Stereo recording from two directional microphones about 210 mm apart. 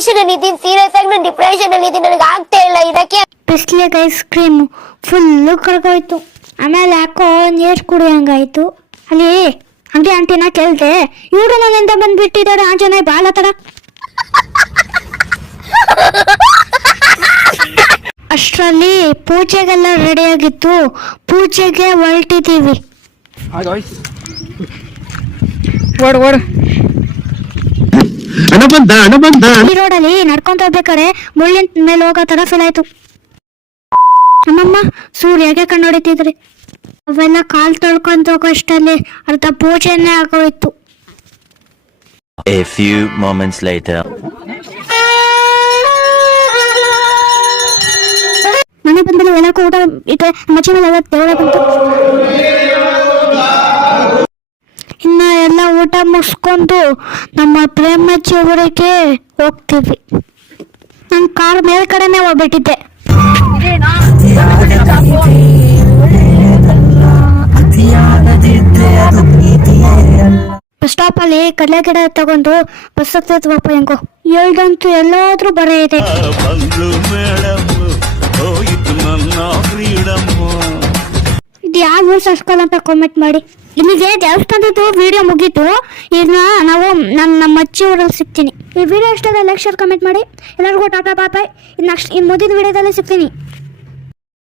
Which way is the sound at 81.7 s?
40° right (ahead or behind).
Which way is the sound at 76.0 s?
Centre (ahead or behind).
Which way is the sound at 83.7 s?
50° right (ahead or behind).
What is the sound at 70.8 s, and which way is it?
Speech, 50° right (ahead or behind).